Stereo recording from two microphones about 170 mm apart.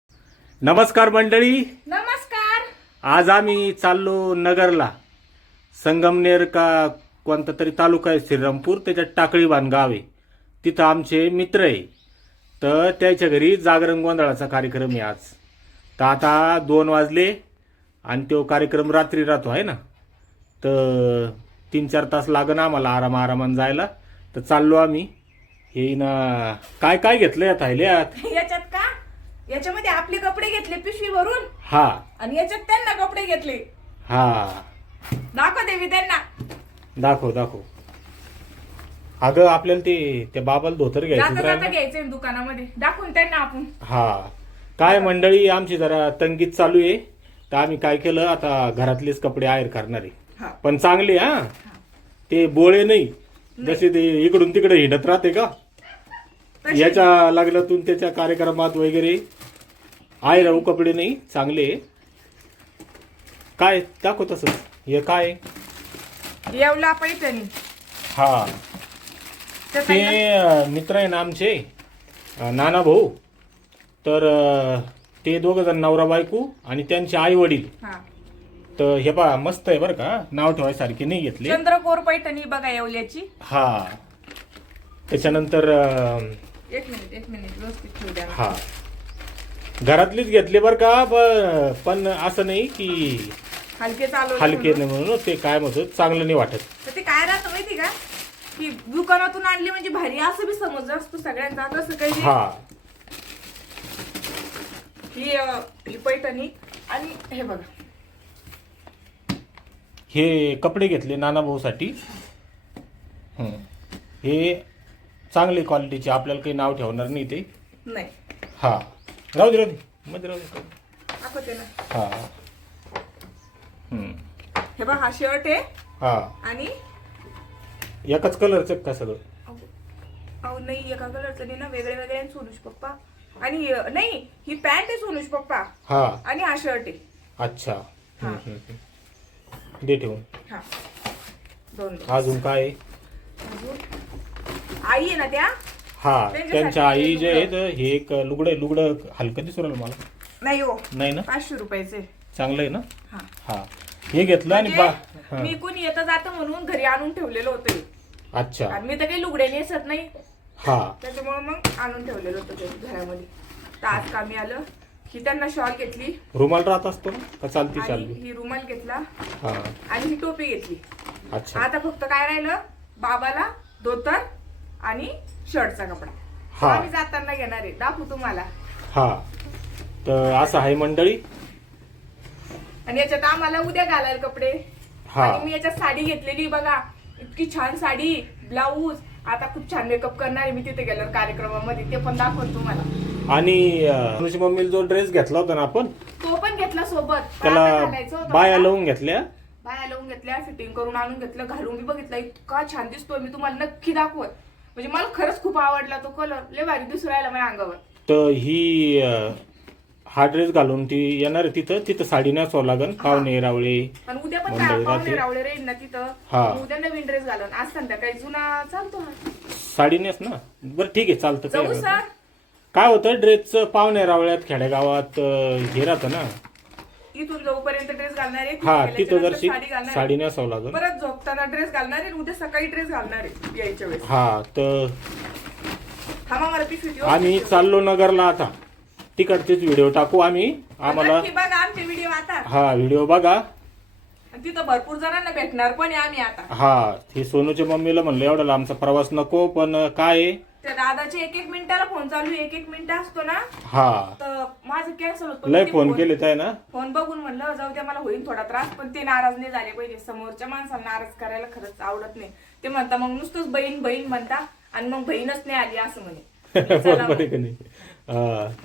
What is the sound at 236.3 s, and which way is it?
Speech, 5° right (ahead or behind).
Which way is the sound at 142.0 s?
10° right (ahead or behind).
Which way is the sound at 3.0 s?
15° right (ahead or behind).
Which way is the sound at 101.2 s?
5° right (ahead or behind).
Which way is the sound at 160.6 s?
10° right (ahead or behind).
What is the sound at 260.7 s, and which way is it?
Speech, 5° right (ahead or behind).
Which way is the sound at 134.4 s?
15° right (ahead or behind).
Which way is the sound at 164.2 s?
10° right (ahead or behind).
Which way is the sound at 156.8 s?
10° right (ahead or behind).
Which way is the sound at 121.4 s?
15° right (ahead or behind).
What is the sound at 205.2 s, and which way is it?
Speech, 10° right (ahead or behind).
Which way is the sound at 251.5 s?
10° right (ahead or behind).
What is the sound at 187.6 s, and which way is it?
A woman's voice, 10° right (ahead or behind).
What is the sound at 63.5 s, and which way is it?
Speech, 10° right (ahead or behind).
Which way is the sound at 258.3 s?
5° right (ahead or behind).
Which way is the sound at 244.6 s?
5° right (ahead or behind).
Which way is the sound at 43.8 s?
10° right (ahead or behind).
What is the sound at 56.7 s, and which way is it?
Speech, 10° right (ahead or behind).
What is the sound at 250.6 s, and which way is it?
A woman's voice, centre (ahead or behind).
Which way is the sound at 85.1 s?
5° right (ahead or behind).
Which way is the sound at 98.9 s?
10° right (ahead or behind).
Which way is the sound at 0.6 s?
15° right (ahead or behind).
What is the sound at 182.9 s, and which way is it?
A woman's voice, 5° right (ahead or behind).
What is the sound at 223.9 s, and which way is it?
Speech, 5° right (ahead or behind).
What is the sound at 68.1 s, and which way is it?
Speech, 5° right (ahead or behind).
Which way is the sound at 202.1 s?
10° right (ahead or behind).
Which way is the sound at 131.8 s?
15° right (ahead or behind).